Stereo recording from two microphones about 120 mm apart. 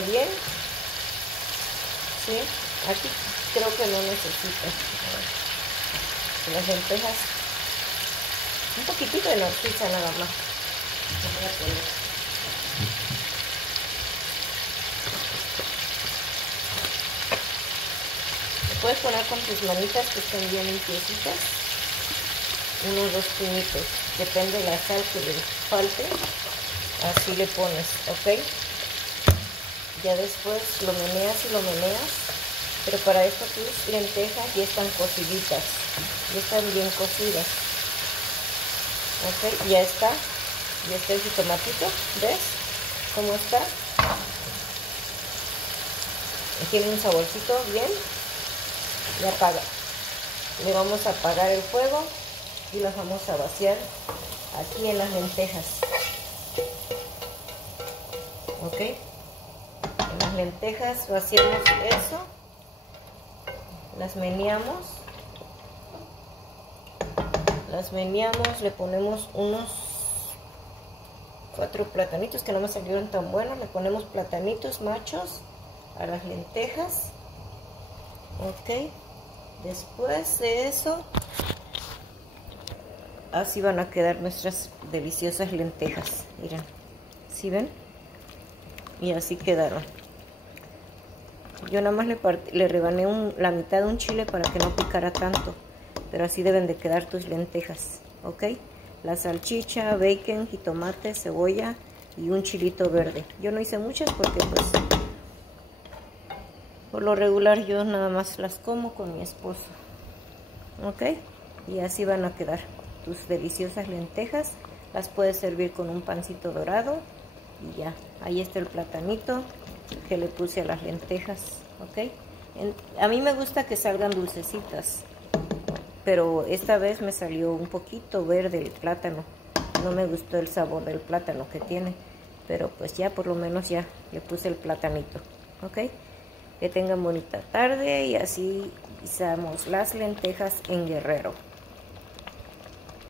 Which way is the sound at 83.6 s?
15° right (ahead or behind).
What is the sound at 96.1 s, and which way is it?
A woman's voice, 20° right (ahead or behind).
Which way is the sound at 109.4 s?
25° right (ahead or behind).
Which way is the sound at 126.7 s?
15° right (ahead or behind).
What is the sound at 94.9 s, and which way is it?
Speech, 15° right (ahead or behind).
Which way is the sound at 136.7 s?
15° right (ahead or behind).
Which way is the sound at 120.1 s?
20° right (ahead or behind).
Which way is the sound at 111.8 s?
25° right (ahead or behind).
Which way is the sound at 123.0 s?
30° right (ahead or behind).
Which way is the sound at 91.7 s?
25° right (ahead or behind).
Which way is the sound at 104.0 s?
15° left (ahead or behind).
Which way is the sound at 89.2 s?
25° right (ahead or behind).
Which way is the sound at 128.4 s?
20° right (ahead or behind).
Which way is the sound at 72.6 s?
30° left (ahead or behind).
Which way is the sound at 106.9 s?
30° right (ahead or behind).